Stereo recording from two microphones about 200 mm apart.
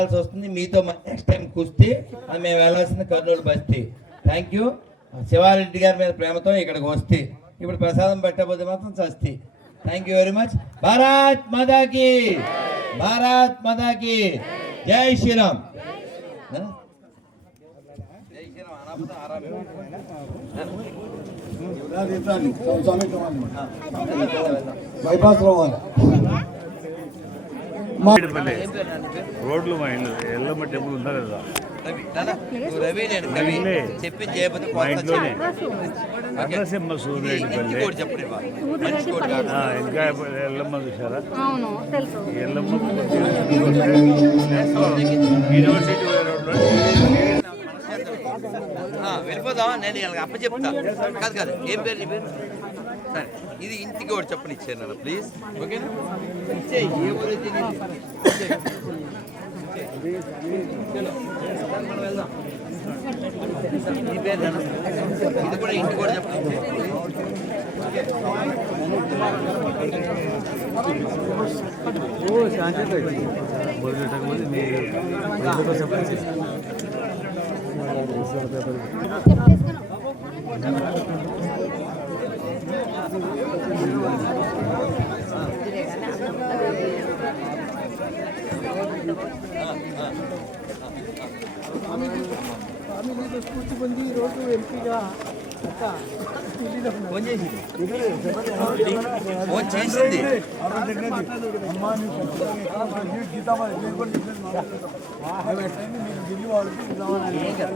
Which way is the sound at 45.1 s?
25° left (ahead or behind).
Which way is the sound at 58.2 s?
20° right (ahead or behind).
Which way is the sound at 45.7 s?
5° left (ahead or behind).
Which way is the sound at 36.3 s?
Centre (ahead or behind).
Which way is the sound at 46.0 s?
25° left (ahead or behind).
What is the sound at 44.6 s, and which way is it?
Speech, centre (ahead or behind).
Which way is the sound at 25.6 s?
20° left (ahead or behind).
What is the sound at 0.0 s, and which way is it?
A man's voice, 35° left (ahead or behind).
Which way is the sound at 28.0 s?
5° left (ahead or behind).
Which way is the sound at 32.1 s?
Centre (ahead or behind).